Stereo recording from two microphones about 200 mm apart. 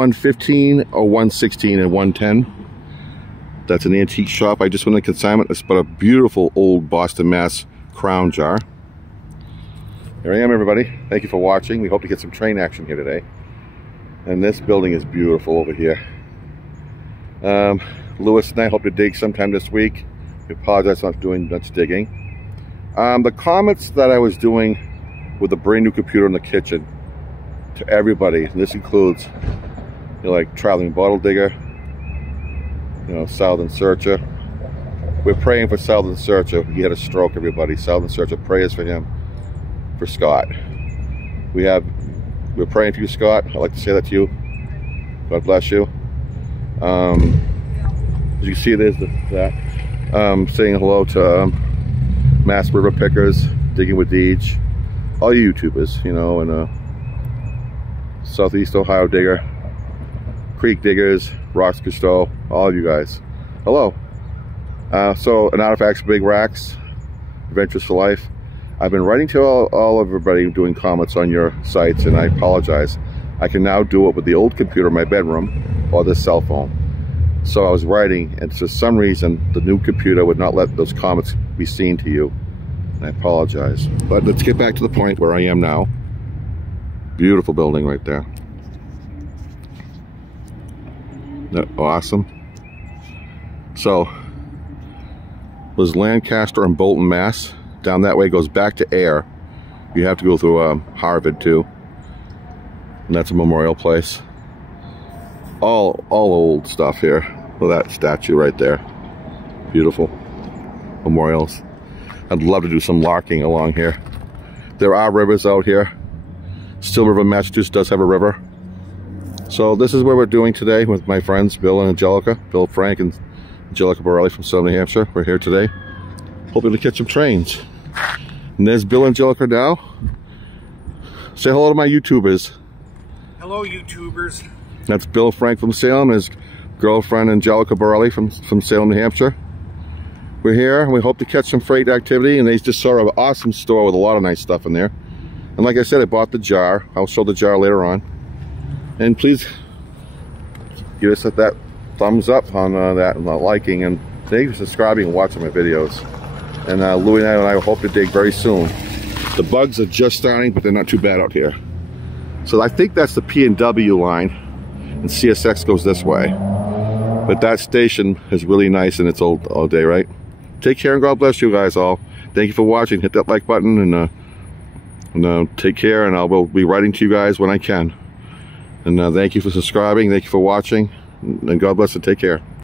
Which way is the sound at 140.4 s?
20° right (ahead or behind).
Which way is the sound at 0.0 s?
20° right (ahead or behind).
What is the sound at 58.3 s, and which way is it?
Speech, 15° right (ahead or behind).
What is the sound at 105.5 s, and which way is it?
Speech, 30° right (ahead or behind).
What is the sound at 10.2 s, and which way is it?
Speech, 20° right (ahead or behind).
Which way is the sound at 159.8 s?
50° right (ahead or behind).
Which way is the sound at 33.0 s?
15° right (ahead or behind).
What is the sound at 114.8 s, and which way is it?
Speech, 20° right (ahead or behind).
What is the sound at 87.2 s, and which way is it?
Speech, 15° right (ahead or behind).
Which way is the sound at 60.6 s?
15° right (ahead or behind).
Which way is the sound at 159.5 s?
40° right (ahead or behind).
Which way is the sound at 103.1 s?
25° right (ahead or behind).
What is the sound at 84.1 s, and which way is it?
Speech, 45° right (ahead or behind).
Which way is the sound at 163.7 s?
Centre (ahead or behind).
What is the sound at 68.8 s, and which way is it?
Speech, 15° right (ahead or behind).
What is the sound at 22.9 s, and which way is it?
Speech, 10° right (ahead or behind).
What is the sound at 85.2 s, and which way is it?
Speech, 40° right (ahead or behind).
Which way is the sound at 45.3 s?
20° right (ahead or behind).